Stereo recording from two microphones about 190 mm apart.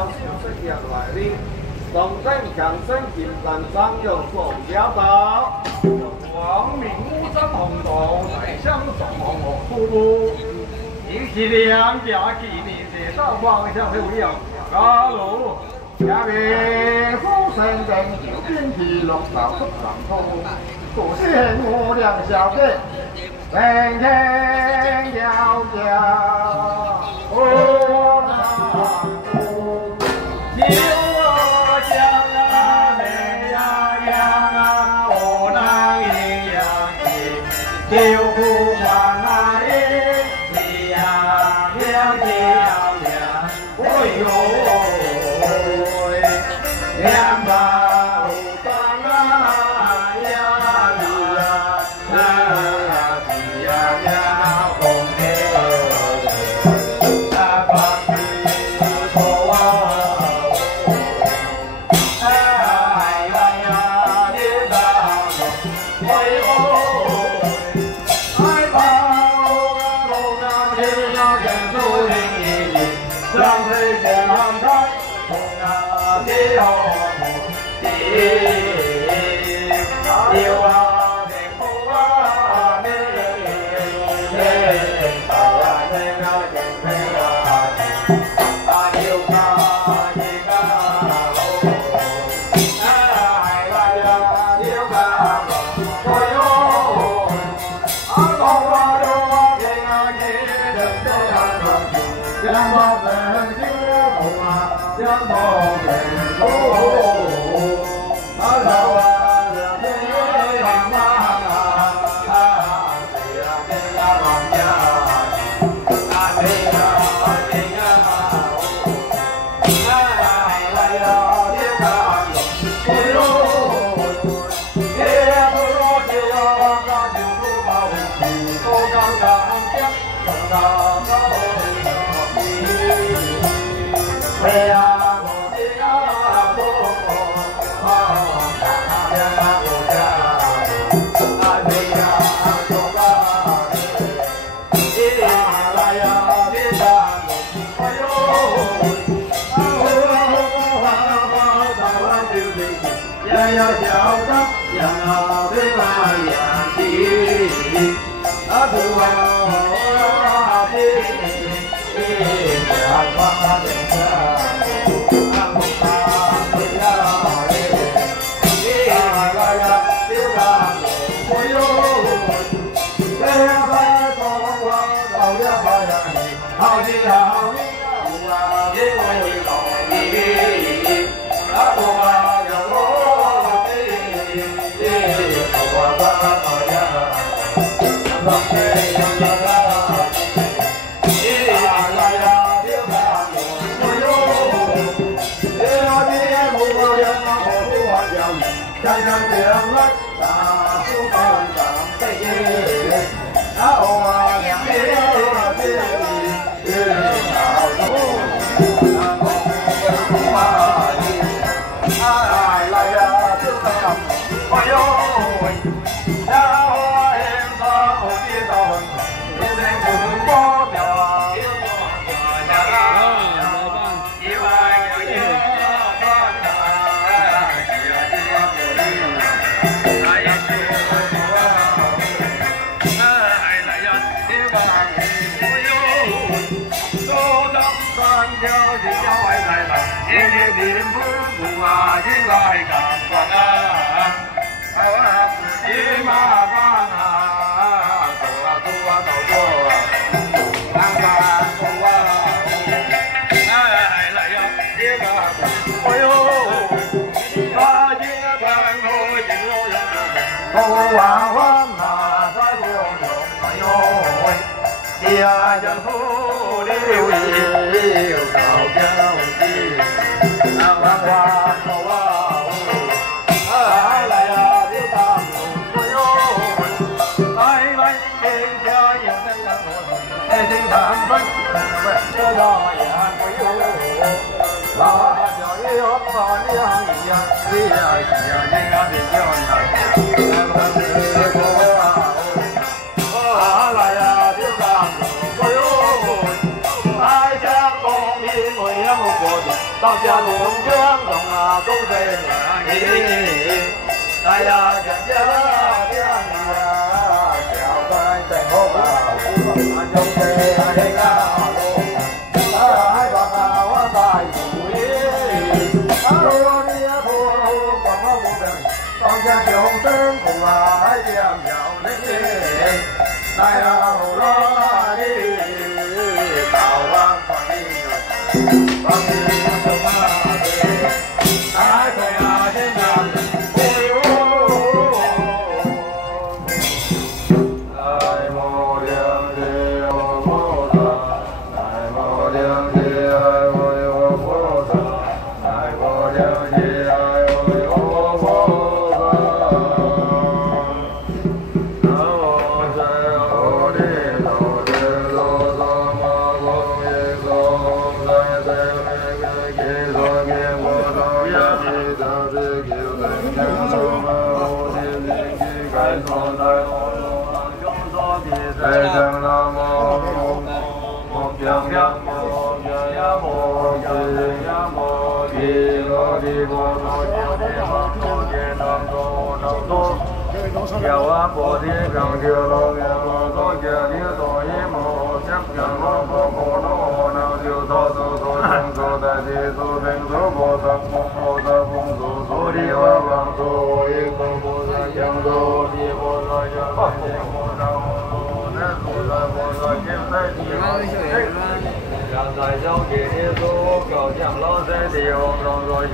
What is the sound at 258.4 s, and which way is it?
Music, 65° right (ahead or behind).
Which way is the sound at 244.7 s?
50° right (ahead or behind).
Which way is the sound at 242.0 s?
60° right (ahead or behind).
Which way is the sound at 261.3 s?
20° left (ahead or behind).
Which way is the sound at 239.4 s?
55° right (ahead or behind).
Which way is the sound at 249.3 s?
55° right (ahead or behind).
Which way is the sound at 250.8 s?
50° right (ahead or behind).